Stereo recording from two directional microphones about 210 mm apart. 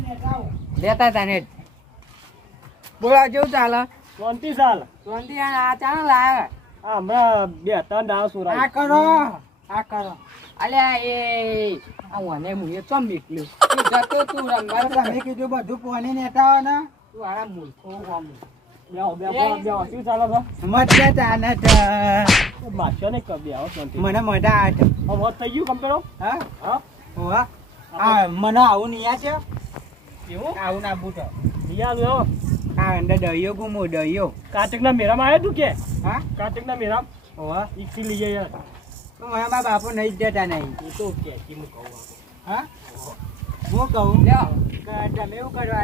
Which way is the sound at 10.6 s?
15° right (ahead or behind).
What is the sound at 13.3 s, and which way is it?
Speech, centre (ahead or behind).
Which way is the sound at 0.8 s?
5° right (ahead or behind).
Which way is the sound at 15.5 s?
45° right (ahead or behind).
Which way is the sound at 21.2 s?
10° right (ahead or behind).